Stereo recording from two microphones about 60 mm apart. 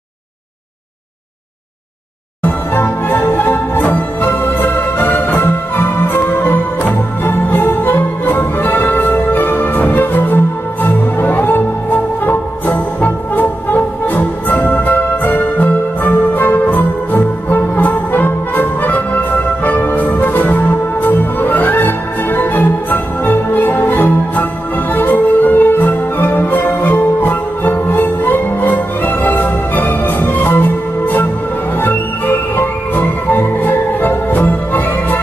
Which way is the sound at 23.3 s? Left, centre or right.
Left.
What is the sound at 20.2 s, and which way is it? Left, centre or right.
Music, left.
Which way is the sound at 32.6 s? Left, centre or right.
Left.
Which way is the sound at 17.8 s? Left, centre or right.
Left.